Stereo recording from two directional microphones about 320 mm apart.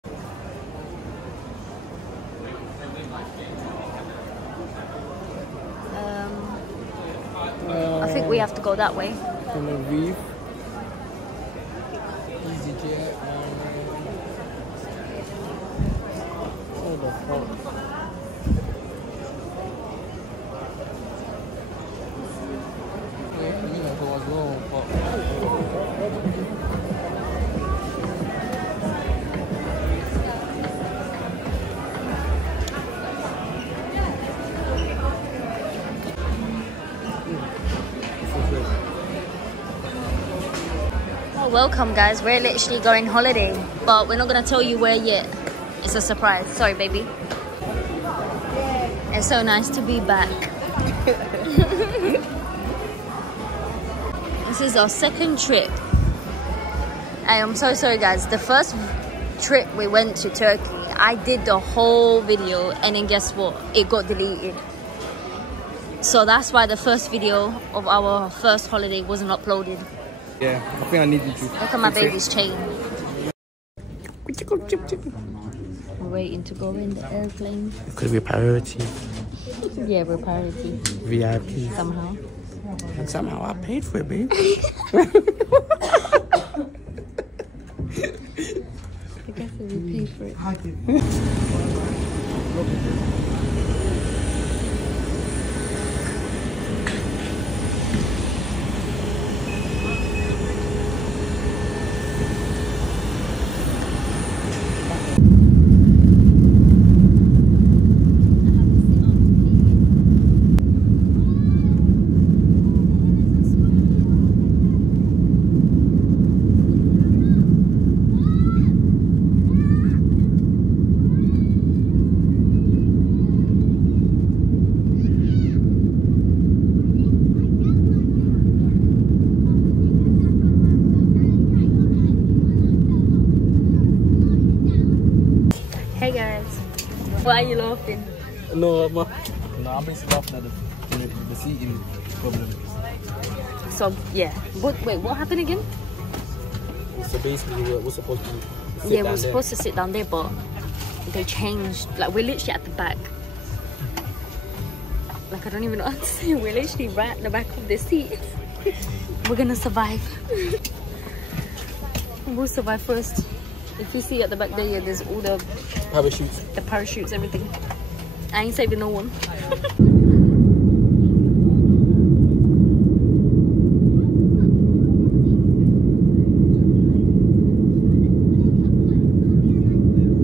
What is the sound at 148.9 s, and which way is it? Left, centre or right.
Speech, centre.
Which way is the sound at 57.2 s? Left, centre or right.
Centre.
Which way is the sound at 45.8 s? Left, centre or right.
Centre.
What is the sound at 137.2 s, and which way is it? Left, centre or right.
Speech, centre.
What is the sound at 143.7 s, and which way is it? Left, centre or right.
Speech, centre.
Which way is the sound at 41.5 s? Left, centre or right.
Centre.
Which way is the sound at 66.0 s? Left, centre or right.
Centre.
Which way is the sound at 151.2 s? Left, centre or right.
Centre.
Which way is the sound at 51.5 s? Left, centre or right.
Centre.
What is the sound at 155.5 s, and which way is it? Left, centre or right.
Speech, centre.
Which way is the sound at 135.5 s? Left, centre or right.
Centre.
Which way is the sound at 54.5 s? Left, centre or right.
Centre.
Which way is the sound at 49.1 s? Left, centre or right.
Centre.